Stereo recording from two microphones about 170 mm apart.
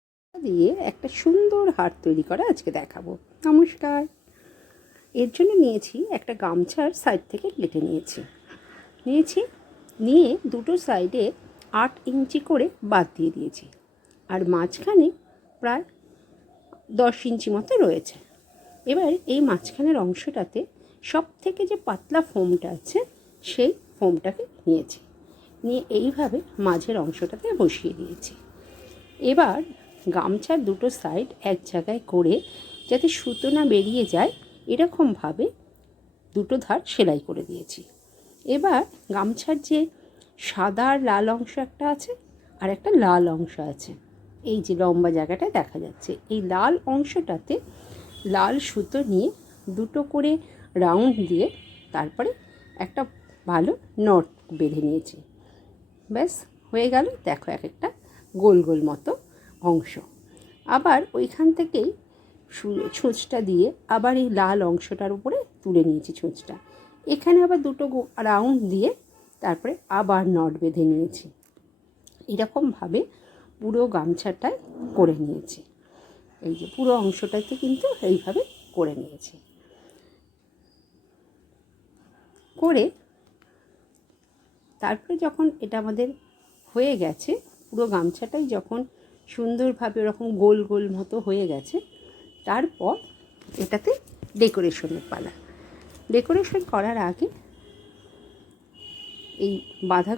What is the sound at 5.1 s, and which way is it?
A woman's voice, 10° left (ahead or behind).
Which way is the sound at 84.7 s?
10° left (ahead or behind).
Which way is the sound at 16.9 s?
5° left (ahead or behind).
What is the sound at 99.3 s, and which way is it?
Cricket, centre (ahead or behind).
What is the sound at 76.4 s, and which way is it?
A woman's voice, 10° left (ahead or behind).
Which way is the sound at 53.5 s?
5° left (ahead or behind).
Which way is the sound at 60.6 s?
Centre (ahead or behind).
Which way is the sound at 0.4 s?
20° left (ahead or behind).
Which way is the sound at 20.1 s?
5° left (ahead or behind).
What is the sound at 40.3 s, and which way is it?
A woman's voice, centre (ahead or behind).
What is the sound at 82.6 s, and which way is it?
A woman's voice, 20° left (ahead or behind).